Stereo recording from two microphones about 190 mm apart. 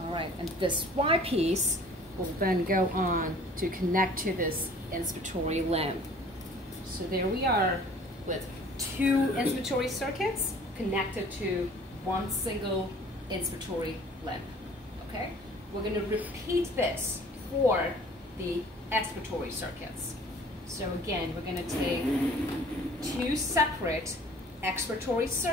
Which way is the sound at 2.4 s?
45° right (ahead or behind).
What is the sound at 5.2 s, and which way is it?
A woman's voice, 35° right (ahead or behind).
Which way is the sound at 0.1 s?
25° right (ahead or behind).